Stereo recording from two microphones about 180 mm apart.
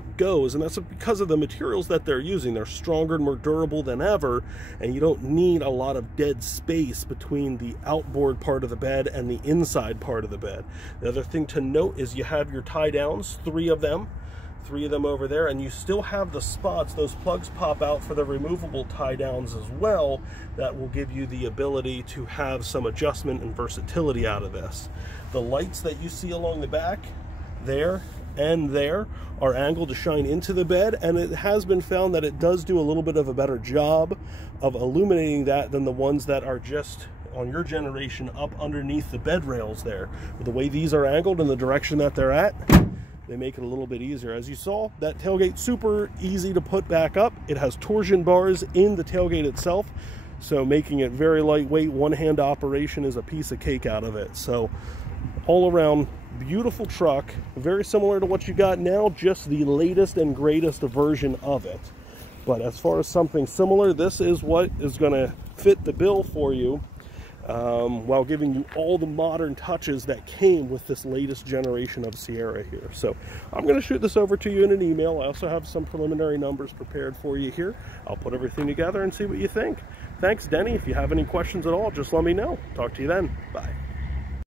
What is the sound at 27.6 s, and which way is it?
Speech, 5° right (ahead or behind).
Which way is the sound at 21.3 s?
Centre (ahead or behind).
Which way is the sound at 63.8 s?
5° right (ahead or behind).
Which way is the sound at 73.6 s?
5° left (ahead or behind).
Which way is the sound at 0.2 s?
5° right (ahead or behind).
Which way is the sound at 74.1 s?
10° right (ahead or behind).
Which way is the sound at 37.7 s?
5° left (ahead or behind).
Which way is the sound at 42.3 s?
10° right (ahead or behind).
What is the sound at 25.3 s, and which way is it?
Speech, 10° left (ahead or behind).